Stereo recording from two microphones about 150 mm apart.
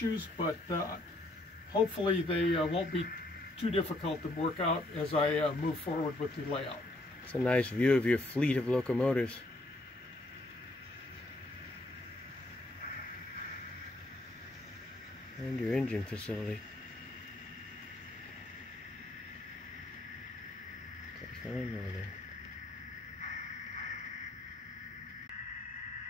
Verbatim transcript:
issues, but uh, hopefully they uh, won't be too difficult to work out as I uh, move forward with the layout. It's a nice view of your fleet of locomotives. And your engine facility. Okay, fine, Northern.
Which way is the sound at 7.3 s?
10° left (ahead or behind).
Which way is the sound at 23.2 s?
55° left (ahead or behind).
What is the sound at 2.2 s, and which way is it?
Speech, 40° left (ahead or behind).